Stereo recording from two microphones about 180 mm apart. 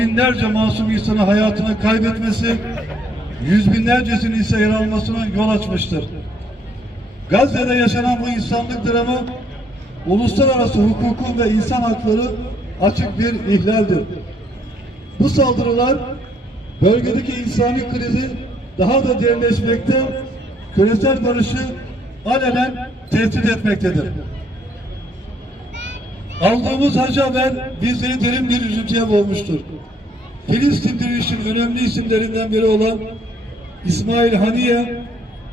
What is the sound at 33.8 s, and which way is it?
A man's voice, 65° right (ahead or behind).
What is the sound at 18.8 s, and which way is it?
A man's voice, 25° left (ahead or behind).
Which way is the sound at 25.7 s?
90° right.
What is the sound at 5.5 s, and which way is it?
A man's voice, 10° right (ahead or behind).